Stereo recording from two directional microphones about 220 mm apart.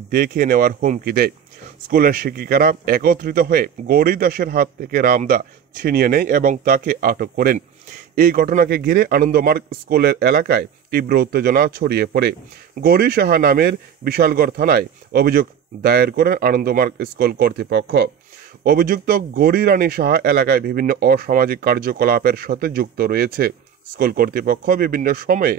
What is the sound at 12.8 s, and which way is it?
Speech, 45° right (ahead or behind).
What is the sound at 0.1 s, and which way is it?
A man's voice, 40° right (ahead or behind).